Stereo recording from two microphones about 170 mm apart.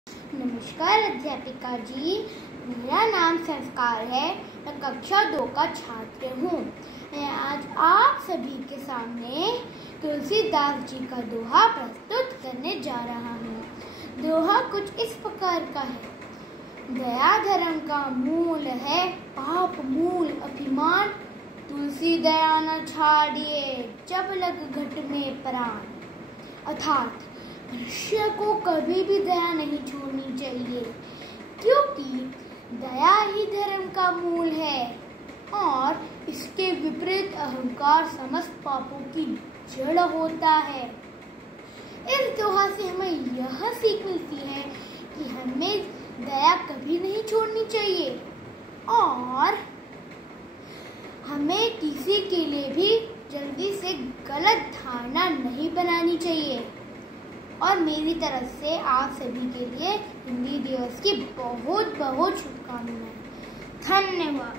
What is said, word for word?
नमस्कार अध्यापिका जी, मेरा नाम संस्कार है। मैं कक्षा दो का छात्र हूँ। मैं आज आप सभी के सामने तुलसीदास जी का दोहा प्रस्तुत करने जा रहा हूँ। दोहा कुछ इस प्रकार का है। दया धर्म का मूल है, पाप मूल अभिमान। तुलसी दया न छाड़िए, जब लग घट में प्राण। अर्थात मनुष्य को कभी भी दया नहीं छोड़नी चाहिए, क्योंकि दया ही धर्म का मूल है और इसके विपरीत अहंकार समस्त पापों की जड़ होता है। इस दोहा से हमें यह सीख मिलती है कि हमें दया कभी नहीं छोड़नी चाहिए और हमें किसी के लिए भी जल्दी से गलत धारणा नहीं बनानी चाहिए। और मेरी तरफ से आप सभी के लिए हिंदी दिवस की बहुत बहुत शुभकामनाएं। धन्यवाद।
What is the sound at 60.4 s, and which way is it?
A child's voice, 20° left (ahead or behind).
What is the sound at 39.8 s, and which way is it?
Child singing, 20° left (ahead or behind).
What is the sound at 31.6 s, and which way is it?
A child's voice, 20° left (ahead or behind).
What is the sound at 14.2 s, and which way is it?
A child's voice, 20° left (ahead or behind).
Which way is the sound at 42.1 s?
20° left (ahead or behind).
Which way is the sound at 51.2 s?
20° left (ahead or behind).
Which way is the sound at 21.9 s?
20° left (ahead or behind).